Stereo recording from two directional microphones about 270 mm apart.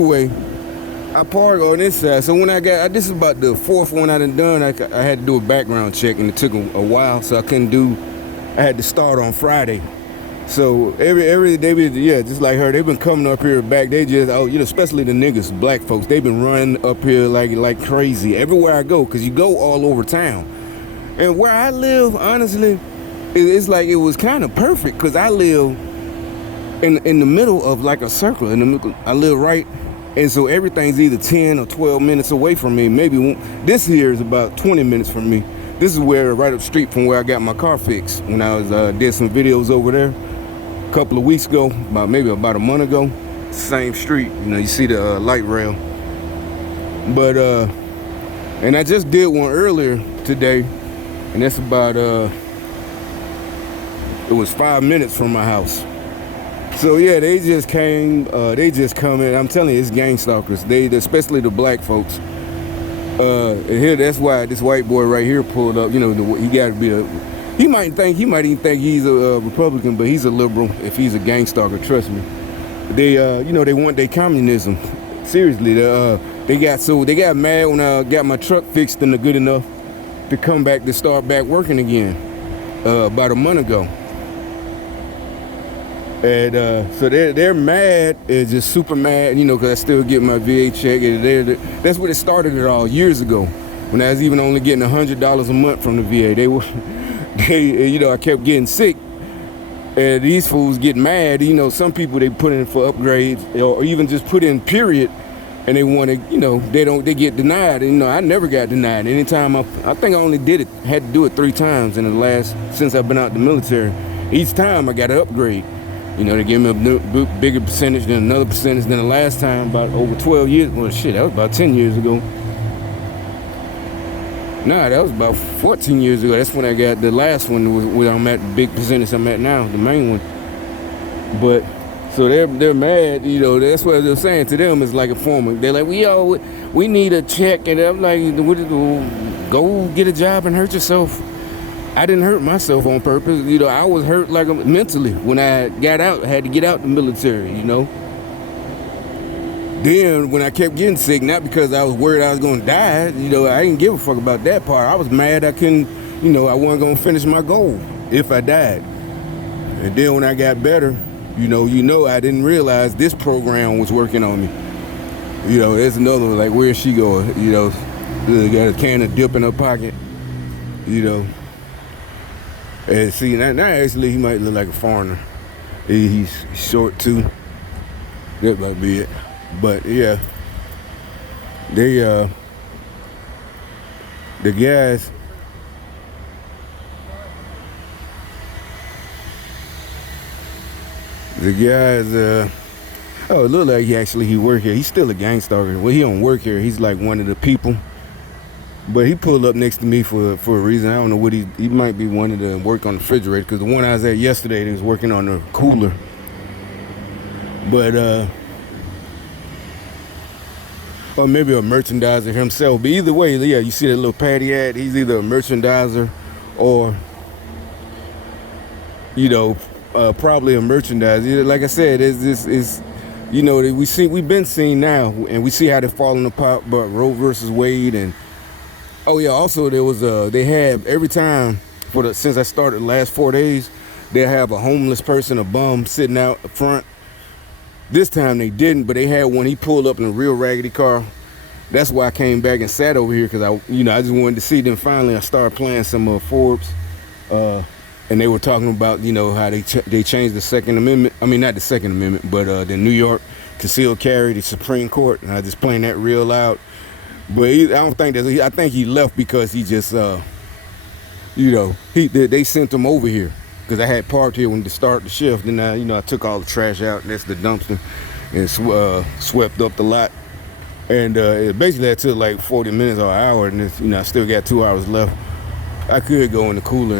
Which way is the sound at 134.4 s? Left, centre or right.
Left.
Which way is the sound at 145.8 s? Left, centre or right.
Centre.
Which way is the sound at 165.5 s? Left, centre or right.
Left.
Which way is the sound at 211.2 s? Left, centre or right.
Left.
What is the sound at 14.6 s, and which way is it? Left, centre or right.
Speech, left.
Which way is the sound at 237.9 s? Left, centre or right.
Left.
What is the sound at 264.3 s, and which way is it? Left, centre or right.
Speech, left.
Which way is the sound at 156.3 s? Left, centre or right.
Left.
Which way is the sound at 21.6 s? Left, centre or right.
Left.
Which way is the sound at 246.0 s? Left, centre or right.
Left.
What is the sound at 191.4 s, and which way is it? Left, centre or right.
Speech, left.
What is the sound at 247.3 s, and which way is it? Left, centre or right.
Speech, left.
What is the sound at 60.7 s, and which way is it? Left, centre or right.
Speech, left.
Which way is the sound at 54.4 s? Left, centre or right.
Left.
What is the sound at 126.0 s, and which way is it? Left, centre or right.
A man's voice, left.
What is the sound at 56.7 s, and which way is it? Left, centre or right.
Speech, left.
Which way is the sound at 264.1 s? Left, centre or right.
Left.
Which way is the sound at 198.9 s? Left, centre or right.
Left.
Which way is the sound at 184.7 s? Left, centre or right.
Left.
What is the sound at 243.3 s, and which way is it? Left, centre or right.
Speech, left.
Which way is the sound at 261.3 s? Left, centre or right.
Left.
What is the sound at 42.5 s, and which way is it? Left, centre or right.
Speech, left.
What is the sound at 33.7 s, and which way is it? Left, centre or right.
Speech, left.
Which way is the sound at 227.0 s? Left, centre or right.
Left.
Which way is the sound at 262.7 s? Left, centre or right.
Left.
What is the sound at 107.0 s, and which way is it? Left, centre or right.
Speech, left.